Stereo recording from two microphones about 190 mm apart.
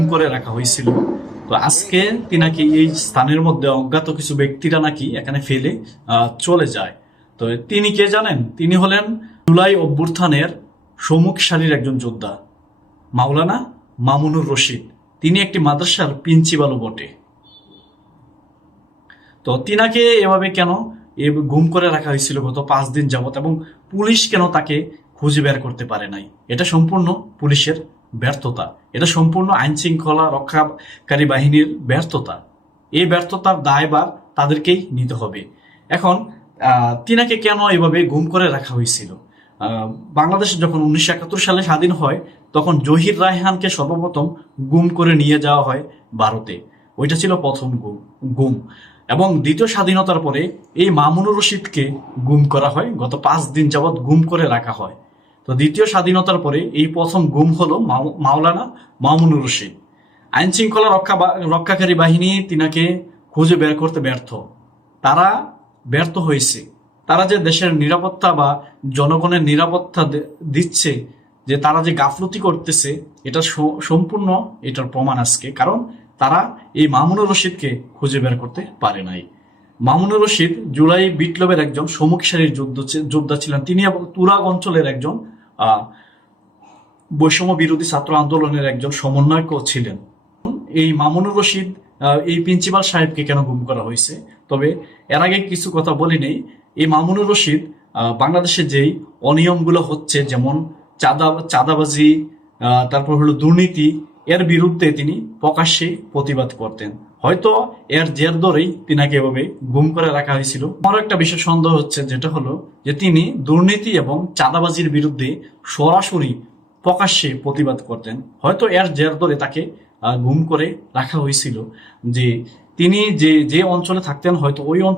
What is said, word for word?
করে রাখা হয়েছিল। তো আজকে তিনাকে এই স্থানের মধ্যে অজ্ঞাত কিছু ব্যক্তিরা নাকি এখানে ফেলে চলে যায়। তো তিনি কে জানেন? তিনি হলেন জুলাই অভ্যুত্থানের সম্মুখ সারির একজন যোদ্ধা, মাওলানা মামুনুর রশিদ। তিনি একটি মাদ্রাসার প্রিন্সিপালও বটে। তো তিনাকে এভাবে কেন গুম করে রাখা হয়েছিল গত পাঁচ দিন যাবত, এবং পুলিশ কেন তাকে খুঁজে বের করতে পারে নাই? এটা সম্পূর্ণ পুলিশের ব্যর্থতা, এটা সম্পূর্ণ আইন শৃঙ্খলা রক্ষাকারী বাহিনীর ব্যর্থতা। এই ব্যর্থতার দায়ভার তাদেরকেই নিতে হবে। এখন তিনাকে কেন এভাবে গুম করে রাখা হয়েছিল? বাংলাদেশ যখন উনিশশো একাত্তর সালে স্বাধীন হয় তখন জহির রায়হানকে সর্বপ্রথম গুম করে নিয়ে যাওয়া হয় ভারতে। ওইটা ছিল প্রথম গুম গুম এবং দ্বিতীয় স্বাধীনতার পরে এই মামুনুর রশিদকে গুম করা হয়, গত পাঁচ দিন যাবৎ গুম করে রাখা হয়। তো দ্বিতীয় স্বাধীনতার পরে এই প্রথম গুম হলো মাওলানা মামুনুর রশিদ। আইন শৃঙ্খলা রক্ষা রক্ষাকারী বাহিনী তিনাকে খুঁজে বের করতে ব্যর্থ, তারা ব্যর্থ হয়েছে। তারা যে দেশের নিরাপত্তা বা জনগণের নিরাপত্তা দিচ্ছে, যে তারা যে গাফলতি করতেছে, এটা সম্পূর্ণ এটার প্রমাণ আজকে। কারণ তারা এই মামুনুর রশিদকে খুঁজে বের করতে পারে নাই। মামুনুর রশিদ জুলাই বিপ্লবের একজন সম্মুখ সারির যোদ্ধা ছিলেন। তিনি এবং তুরাগ অঞ্চলের একজন আহ বৈষম্য বিরোধী ছাত্র আন্দোলনের একজন সমন্বয়ক ছিলেন। এই মামুনুর রশিদ এই প্রিন্সিপাল সাহেবকে কেন গুম করা হয়েছে? তবে এর আগে কিছু কথা বলি নেই। এই মামুনুর রশিদ বাংলাদেশে যেই অনিয়মগুলো হচ্ছে, যেমন চাঁদা চাঁদাবাজি তারপর হলো দুর্নীতি, এর বিরুদ্ধে তিনি প্রকাশ্যে প্রতিবাদ করতেন। হয়তো এর জের ধরেই তিনাকে এভাবে গুম করে রাখা হয়েছিল। আমার একটা বিশেষ সন্দেহ হচ্ছে, যেটা হলো যে তিনি দুর্নীতি এবং চাঁদাবাজির বিরুদ্ধে সরাসরি প্রকাশ্যে প্রতিবাদ করতেন। হয়তো এর জের ধরে তাকে গুম করে রাখা হয়েছিল, যে তিনি যে যে অঞ্চলে থাকতেন হয়তো ওই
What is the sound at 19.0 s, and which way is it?
Speech, centre (ahead or behind).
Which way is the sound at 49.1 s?
Centre (ahead or behind).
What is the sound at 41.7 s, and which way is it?
A man's voice, centre (ahead or behind).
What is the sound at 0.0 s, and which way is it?
Speech, centre (ahead or behind).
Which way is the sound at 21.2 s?
Centre (ahead or behind).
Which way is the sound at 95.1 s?
5° right (ahead or behind).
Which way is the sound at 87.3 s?
5° right (ahead or behind).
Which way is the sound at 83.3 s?
Centre (ahead or behind).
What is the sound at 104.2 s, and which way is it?
A man's voice, 5° right (ahead or behind).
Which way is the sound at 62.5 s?
5° right (ahead or behind).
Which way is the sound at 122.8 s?
5° right (ahead or behind).